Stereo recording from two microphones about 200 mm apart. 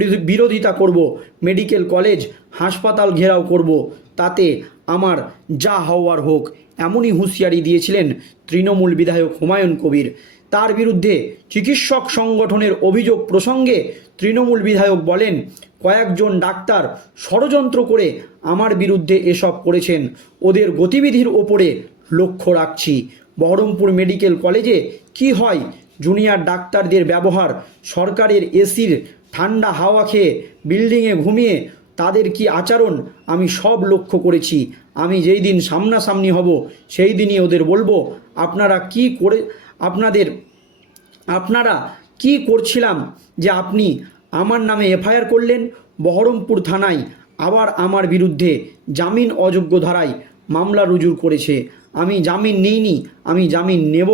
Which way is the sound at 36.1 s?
45° right (ahead or behind).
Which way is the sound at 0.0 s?
45° right (ahead or behind).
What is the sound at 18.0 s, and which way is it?
Speech, 50° right (ahead or behind).